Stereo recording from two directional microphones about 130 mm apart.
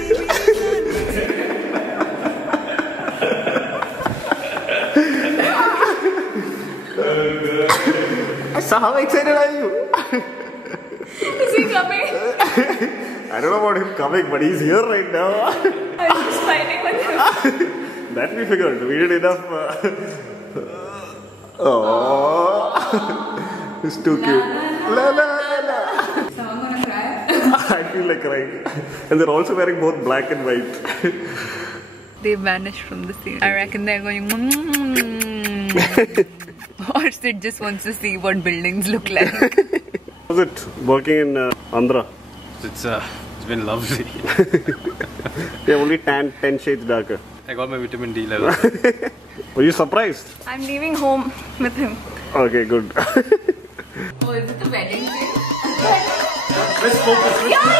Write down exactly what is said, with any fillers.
Sao excited are you? Is he coming? I don't know about him coming, but he's here right now. I'm just fighting with him. That we figured. We did enough. Uh... Oh, it's too cute. La la la la. So I'm gonna cry. I feel like crying. And they're also wearing both black and white. They vanished from the scene. I reckon they're going. Mm. Or Sid just wants to see what buildings look like. How's it working in uh, Andhra? It's uh, it's been lovely. They're only tan ten shades darker. I got my vitamin D level. Were you surprised? I'm leaving home with him. Okay, good. Oh, is it the wedding day? Let's focus.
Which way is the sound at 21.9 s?
Centre (ahead or behind).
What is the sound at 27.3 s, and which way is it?
Cough, 30° left (ahead or behind).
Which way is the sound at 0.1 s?
Centre (ahead or behind).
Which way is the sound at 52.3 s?
15° left (ahead or behind).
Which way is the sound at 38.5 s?
5° right (ahead or behind).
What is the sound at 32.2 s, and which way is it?
A man's voice, 10° right (ahead or behind).